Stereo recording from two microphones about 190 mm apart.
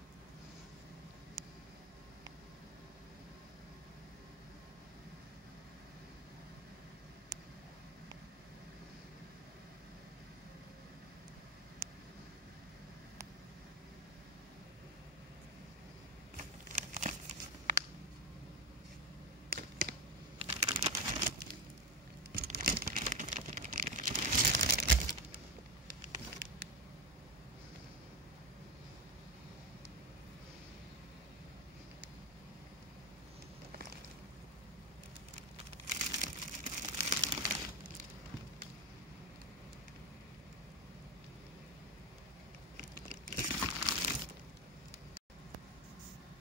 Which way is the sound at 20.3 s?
30° right (ahead or behind).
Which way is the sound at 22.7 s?
45° right (ahead or behind).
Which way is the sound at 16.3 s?
40° right (ahead or behind).